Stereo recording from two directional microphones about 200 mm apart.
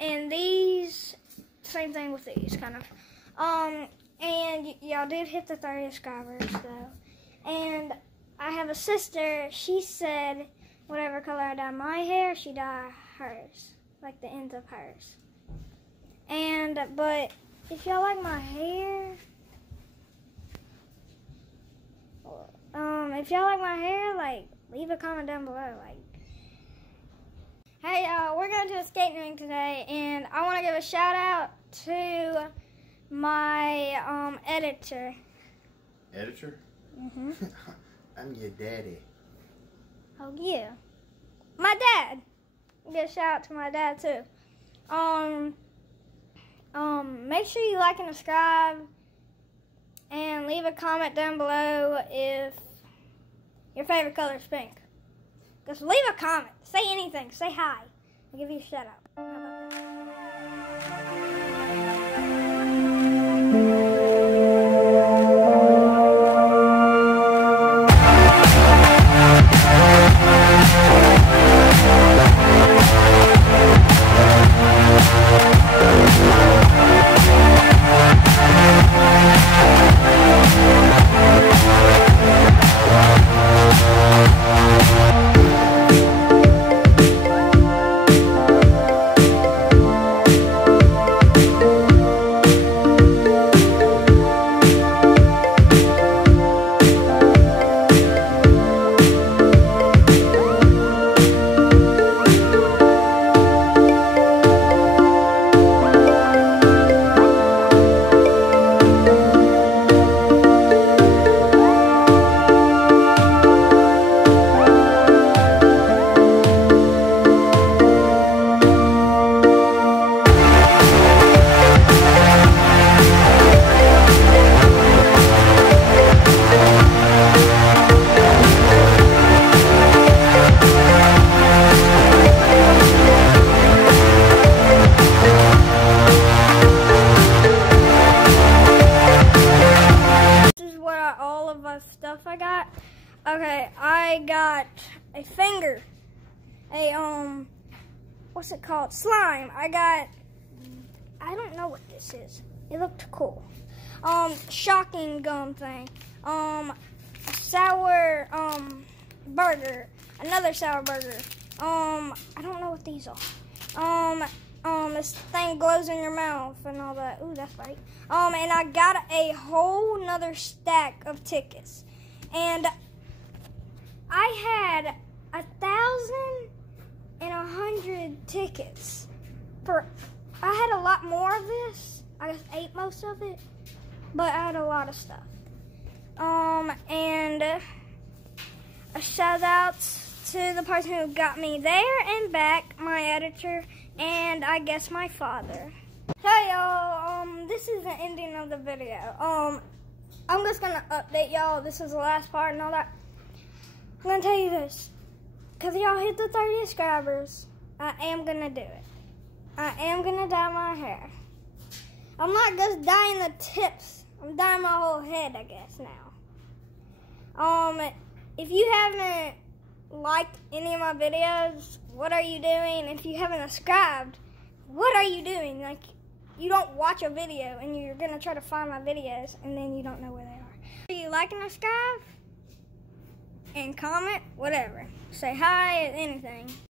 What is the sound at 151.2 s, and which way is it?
A child's voice, 5° right (ahead or behind).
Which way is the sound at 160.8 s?
15° left (ahead or behind).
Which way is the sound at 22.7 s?
5° left (ahead or behind).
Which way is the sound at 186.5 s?
5° left (ahead or behind).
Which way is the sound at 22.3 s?
5° left (ahead or behind).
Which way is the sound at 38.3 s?
5° left (ahead or behind).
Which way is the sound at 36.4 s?
5° left (ahead or behind).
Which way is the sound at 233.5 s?
Centre (ahead or behind).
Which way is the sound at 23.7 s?
5° left (ahead or behind).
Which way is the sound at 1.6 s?
5° left (ahead or behind).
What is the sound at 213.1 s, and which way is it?
Speech, 15° left (ahead or behind).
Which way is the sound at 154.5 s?
Centre (ahead or behind).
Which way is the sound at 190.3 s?
5° left (ahead or behind).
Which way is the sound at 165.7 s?
Centre (ahead or behind).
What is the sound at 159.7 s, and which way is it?
Speech, 5° left (ahead or behind).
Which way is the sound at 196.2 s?
10° left (ahead or behind).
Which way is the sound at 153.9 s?
10° left (ahead or behind).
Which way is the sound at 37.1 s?
20° left (ahead or behind).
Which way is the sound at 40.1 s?
10° left (ahead or behind).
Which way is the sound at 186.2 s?
15° left (ahead or behind).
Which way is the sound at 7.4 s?
10° right (ahead or behind).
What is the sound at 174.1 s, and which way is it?
A child's voice, centre (ahead or behind).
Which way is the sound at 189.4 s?
Centre (ahead or behind).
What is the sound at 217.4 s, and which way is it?
A woman's voice, 10° left (ahead or behind).